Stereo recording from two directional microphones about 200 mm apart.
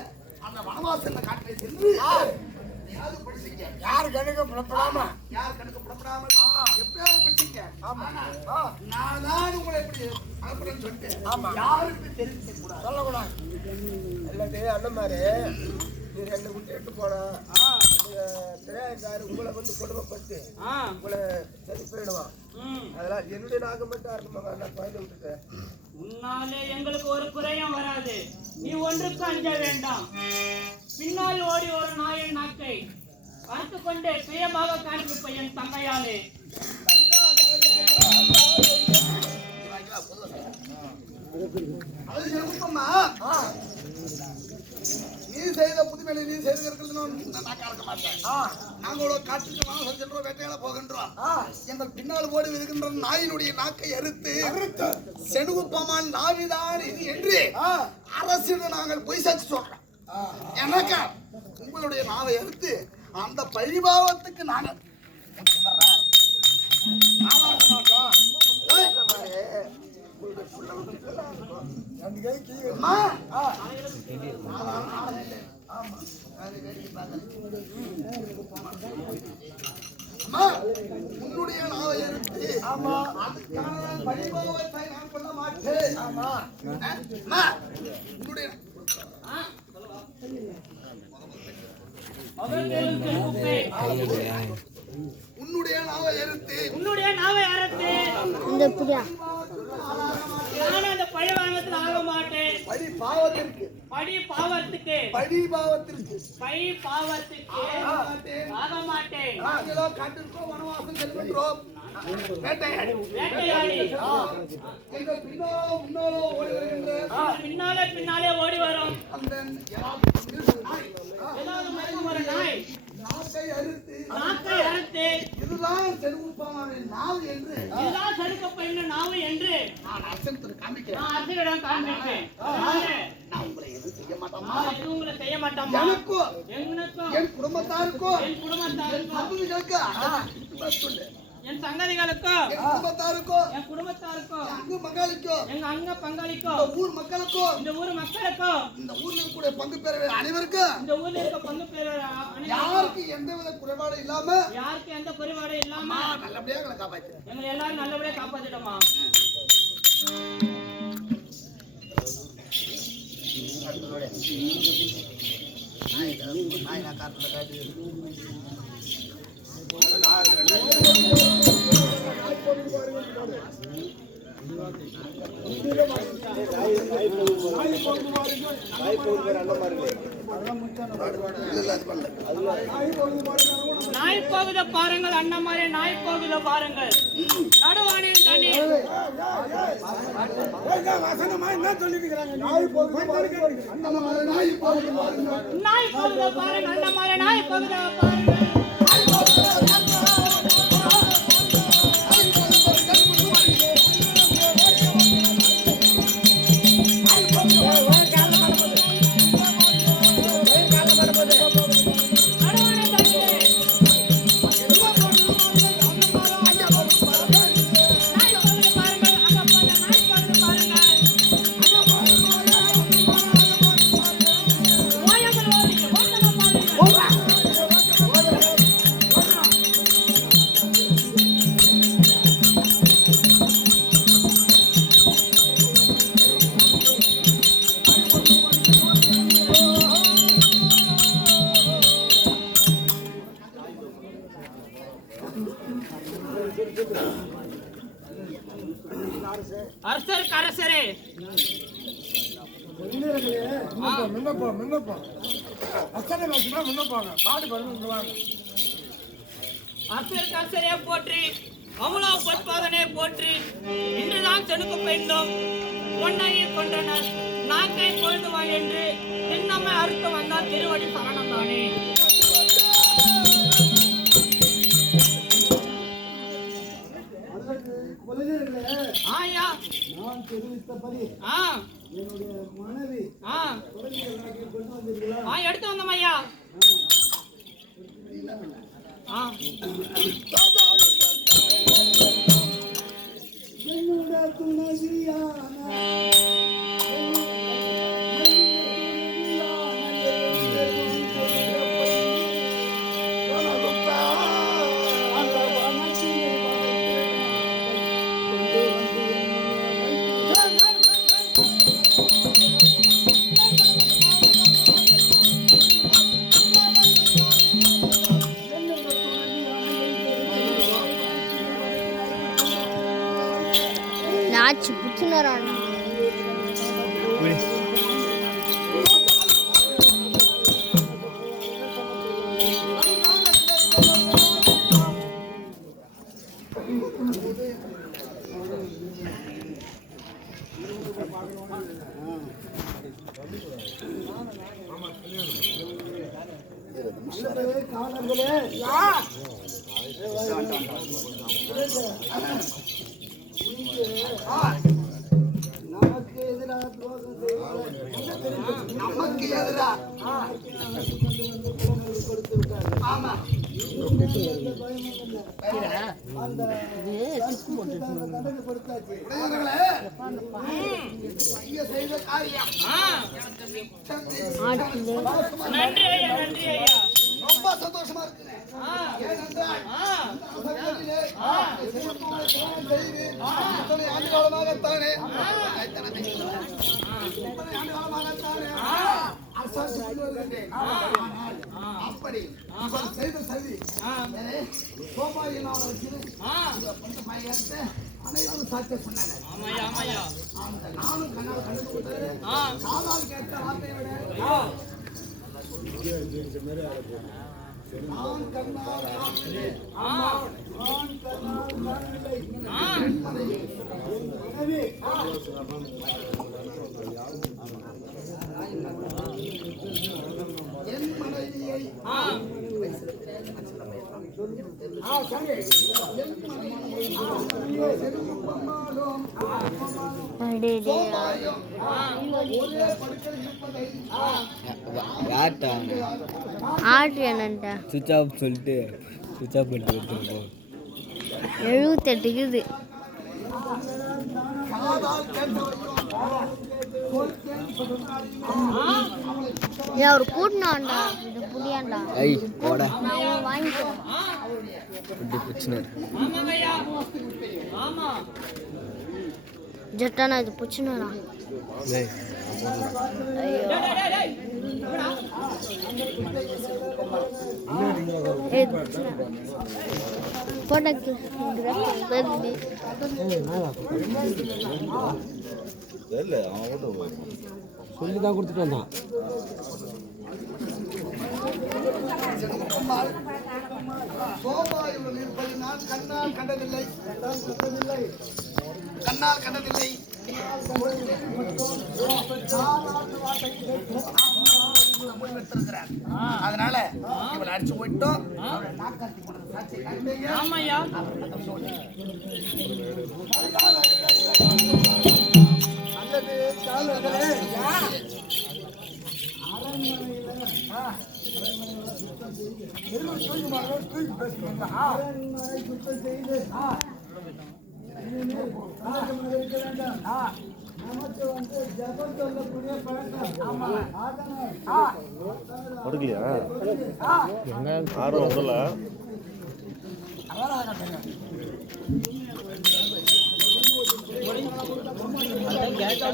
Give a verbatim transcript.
அந்த வனவாசல்ல காட்டிலே சென்று யாரு படிச்சீங்க? யாரு கணக்கு புறப்படாம யார் கணக்கு புறப்படாம எப்பயாவது படிச்சீங்க? ஆமா. நான் தான் உங்களை எப்படி அனுப்புறேன்னு சொல்லிட்டு யாருக்கு தெரிவிக்க கூடாது, சொல்லக்கூடாது. எல்லாத்தையும் அண்ணன் மாதிரி நீ ரெண்டு குட்டி எடுத்து போனா திரையாரு உங்களை வந்து கொடுமைப்பட்டு உங்களை சரி போயிடுவான். அதெல்லாம் என்னுடைய நாகம் மட்டும் இருக்குமாங்க, நான் குழந்தை விட்டுட்டேன். உன்னாலே எங்களுக்கு ஒரு குறையும் வராது, நீ ஒன்றுக்கு அஞ்ச வேண்டாம். பின்னால் ஓடி ஒரு நாயின் நாக்கை பார்த்து கொண்டே சுயமாக காண்பிப்ப என் தங்கையாலே. நீ செய்த புதுமையில நீ செய்திருக்கிறது நான் கலக்க மாட்டேன். நாங்களோட காட்டுக்கு வாங்க சென்றோம், வேட்டையாட போகின்றோம். எங்கள் பின்னால் ஓடி இருக்கின்ற நாயினுடைய நாக்கை அறுத்து செடுகுப்பமான் நாவிதான் இது என்று அரசிடம் நாங்கள் பொய் சாட்சி சொல்றோம். எனக்கா உங்களுடைய நாவை அறுத்து அந்த பழிபாவத்துக்கு நாங்கள் உன்னுடைய நாவை எடுத்து அதுக்கான பழிபாவத்தை நான் கொள்ள மாட்டேன். உன்னுடைய நாவை எடுத்து உன்னுடைய நாவை அறுத்து இந்த புரியா நான் அந்த பழி வாங்கத்துல ஆக மாட்டேன். பழி பாவத்திற்கு பழி பாவத்துக்கு பழி பாவத்திற்கு பழி பாவத்துக்கு ஆக மாட்டேன். நாங்களோ காட்டிற்கோ வனவாசம் செல்கின்றோம், வேட்டையாடி வேட்டையாடி எங்க பின்னாலோ முன்னாலோ ஓடி வருகின்ற பின்னாலே பின்னாலே ஓடி வரும் அந்த ஏதாவது மறைமுறை நாய் நாக்கை அறுத்து நாக்கை அறுத்து இதுதான் செடுகுப்பமாவின் நாவு என்று இதுதான் செடுகுப்பமாவின் நாவு என்று நான் அரசனிடம் காமிக்கிறேன். நான் அரசனிடம் காமிப்பேன். நான் உங்களை எதுவும் செய்ய மாட்டோமா? எதுவும் உங்களை செய்ய மாட்டோமா? எனக்கோ எனக்கோ என் குடும்பத்தாருக்கோ என் குடும்பத்தாருக்கோ சொல்லு என் சங்கதிகளுக்கோ என் குடும்பத்தாருக்கோ என் குடும்பத்தாருக்கோ அங்க பங்காளிக்கோ எங்க அங்க பங்காளிக்கோ இந்த ஊர் மக்களுக்கோ இந்த ஊர் மக்களுக்கோ இந்த ஊர்ல இருக்கக்கூடிய பங்கு பேரவை அனைவருக்கும் இந்த ஊர்ல இருக்க பங்கு பேரவை யாருக்கு எந்தவித குறைபாடு இல்லாம யாருக்கு எந்த குறைபாடு இல்லாம நல்லபடியா எங்களை காப்பாத்து எங்களை எல்லாரும் நல்லபடியா காப்பாத்திடுமா. நாய் நான் காட்டுல காட்டு நாய் போகுத பாருங்கள் அண்ணன் மாதிரி நாய் போகுத பாருங்கள் நடுவானின் தண்ணி நாய் போகுத பாருங்கள் அண்ணன் மாதிரி நாய் போகுத பாருங்கள் அரசருக்கு அரசரே முன்னப்போ முன்னப்போ அசனை வச்சுனா முன்னப்பாங்க பாடு பண்ணுவாங்க. அரசருக்கு அரசரே போற்றி அமலா பொற்பாதனே போற்றி இன்றுதான் செடுக்கு பெண்ணும் பொன்னையை கொண்டனர் நாக்கை கொள்ளுவாள் என்று தென்னம்மை அறுத்து வந்தால் திருவடி சரணம் தானே. ஆயா நான் தெரிவித்தபடி என்னுடைய மனைவி எடுத்து வந்தோம் ஐயா. நமக்கு எதிராக நமக்கு எதிராக கொடுத்து விட்டார். ஆமா, செய்த காரியம் ரொம்ப சந்தோஷமா இருக்கு. ஆண்டு காலமாகத்தானே அப்படி செய்த சரி கோபாலியன் அனைவரும் சாட்சியம் சொன்னாங்க. அந்த நானும் கண்ணால் கண்டுபிடித்தது காதால் கேட்ட வார்த்தையை விட நான் கண்ணால் என் மனைவியை சுவிட்ச் ஆஃப் சொல்லிட்டு சுவிட்ச் ஆஃப் பண்ணிட்டு எடுத்துருக்கோம். எழுபத்தெட்டுக்குது ஒரு கூட்டினாண்டா இது புடியாண்டா ஐய் போட நான் வாங்கிக்கோ புடி பிரச்சனை ஆமா ஜட்டானா இது புச்சனடா டேய் ஐயோ ஏய் போடக்கு பெருதி ஏய் நாளா இல்ல அவன் சொல்லி தான் கொடுத்துட்டு வந்தான். கண்ணால் கண்டதில்லை கண்ணால் கண்டதில்லை அதனால இவளை அடிச்சு போயிட்டோம். நமக்கு வந்து ஜபம் சொல்லக்கூடிய பழக்கம். படுக்கலையா ஆர்வம் உடல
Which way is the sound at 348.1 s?
Centre (ahead or behind).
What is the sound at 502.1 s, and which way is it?
Speech, 10° left (ahead or behind).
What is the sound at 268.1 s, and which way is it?
Speech, 35° right (ahead or behind).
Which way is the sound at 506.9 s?
Centre (ahead or behind).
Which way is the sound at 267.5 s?
Centre (ahead or behind).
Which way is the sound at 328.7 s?
Centre (ahead or behind).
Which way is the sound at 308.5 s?
25° right (ahead or behind).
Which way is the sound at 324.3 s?
5° left (ahead or behind).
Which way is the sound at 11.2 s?
Centre (ahead or behind).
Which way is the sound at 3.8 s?
5° left (ahead or behind).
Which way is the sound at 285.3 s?
5° left (ahead or behind).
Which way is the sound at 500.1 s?
5° left (ahead or behind).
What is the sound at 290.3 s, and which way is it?
Music, 20° right (ahead or behind).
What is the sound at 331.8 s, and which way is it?
Music, 15° right (ahead or behind).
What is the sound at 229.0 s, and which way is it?
Music, 15° right (ahead or behind).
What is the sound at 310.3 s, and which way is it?
Music, 20° right (ahead or behind).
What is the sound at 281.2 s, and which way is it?
A woman's voice, 5° left (ahead or behind).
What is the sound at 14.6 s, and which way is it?
Speech, 5° right (ahead or behind).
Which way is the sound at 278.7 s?
Centre (ahead or behind).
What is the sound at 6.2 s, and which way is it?
Speech, 35° right (ahead or behind).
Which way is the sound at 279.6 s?
Centre (ahead or behind).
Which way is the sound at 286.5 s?
25° right (ahead or behind).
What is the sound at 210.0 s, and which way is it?
Music, 20° right (ahead or behind).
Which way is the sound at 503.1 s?
30° right (ahead or behind).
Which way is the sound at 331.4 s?
Centre (ahead or behind).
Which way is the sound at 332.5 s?
5° right (ahead or behind).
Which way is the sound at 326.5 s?
10° right (ahead or behind).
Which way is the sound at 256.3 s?
Centre (ahead or behind).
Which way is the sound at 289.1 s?
5° left (ahead or behind).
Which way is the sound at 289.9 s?
5° right (ahead or behind).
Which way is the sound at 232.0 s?
10° right (ahead or behind).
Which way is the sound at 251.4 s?
Centre (ahead or behind).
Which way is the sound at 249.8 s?
5° left (ahead or behind).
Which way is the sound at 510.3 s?
15° left (ahead or behind).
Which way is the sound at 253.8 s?
Centre (ahead or behind).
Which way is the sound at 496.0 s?
10° left (ahead or behind).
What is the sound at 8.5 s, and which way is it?
Speech, centre (ahead or behind).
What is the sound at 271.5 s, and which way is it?
Music, 30° right (ahead or behind).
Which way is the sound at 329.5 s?
15° right (ahead or behind).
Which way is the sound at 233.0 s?
15° right (ahead or behind).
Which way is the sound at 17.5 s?
5° right (ahead or behind).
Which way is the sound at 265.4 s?
35° right (ahead or behind).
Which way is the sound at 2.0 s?
Centre (ahead or behind).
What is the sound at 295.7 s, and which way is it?
Music, 25° right (ahead or behind).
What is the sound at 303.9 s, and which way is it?
Music, 25° right (ahead or behind).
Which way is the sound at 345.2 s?
10° left (ahead or behind).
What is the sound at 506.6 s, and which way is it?
Music, 20° right (ahead or behind).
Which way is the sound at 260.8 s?
Centre (ahead or behind).